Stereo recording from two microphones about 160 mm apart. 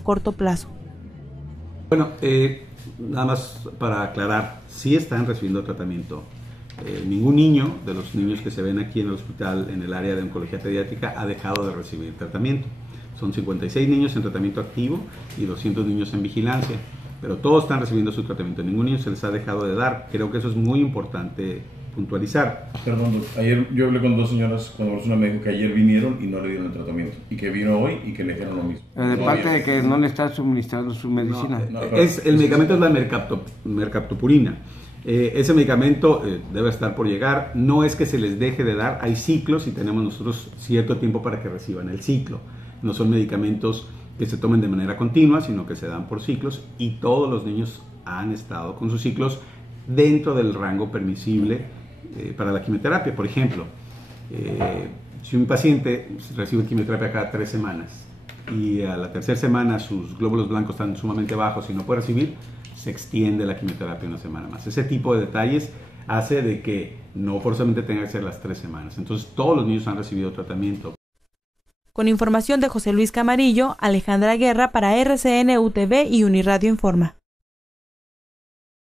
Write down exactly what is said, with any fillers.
corto plazo. Bueno, eh, nada más para aclarar, sí están recibiendo tratamiento. Eh, ningún niño de los niños que se ven aquí en el hospital en el área de oncología pediátrica ha dejado de recibir tratamiento. Son cincuenta y seis niños en tratamiento activo y doscientos niños en vigilancia, pero todos están recibiendo su tratamiento. Ningún niño se les ha dejado de dar. Creo que eso es muy importante puntualizar. Perdón, ayer yo hablé con dos señoras cuando la persona me dijo que ayer vinieron y no le dieron el tratamiento y que vino hoy y que le dijeron lo mismo. De no parte de que no le está suministrando su medicina. No, no, es, el medicamento es la mercaptop, mercaptopurina. Eh, ese medicamento eh, debe estar por llegar. No es que se les deje de dar, hay ciclos y tenemos nosotros cierto tiempo para que reciban el ciclo. No son medicamentos que se tomen de manera continua, sino que se dan por ciclos y todos los niños han estado con sus ciclos dentro del rango permisible eh, para la quimioterapia. Por ejemplo, eh, si un paciente recibe quimioterapia cada tres semanas y a la tercera semana sus glóbulos blancos están sumamente bajos y no puede recibir, se extiende la quimioterapia una semana más. Ese tipo de detalles hace de que no forzosamente tenga que ser las tres semanas. Entonces todos los niños han recibido tratamiento. Con información de José Luis Camarillo, Alejandra Guerra para R C N U T V y Uniradio Informa.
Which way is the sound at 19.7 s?
5° right (ahead or behind).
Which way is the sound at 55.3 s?
10° right (ahead or behind).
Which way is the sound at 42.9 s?
10° right (ahead or behind).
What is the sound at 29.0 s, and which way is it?
A man's voice, 20° left (ahead or behind).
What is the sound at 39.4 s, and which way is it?
A man's voice, 10° right (ahead or behind).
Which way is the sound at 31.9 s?
10° right (ahead or behind).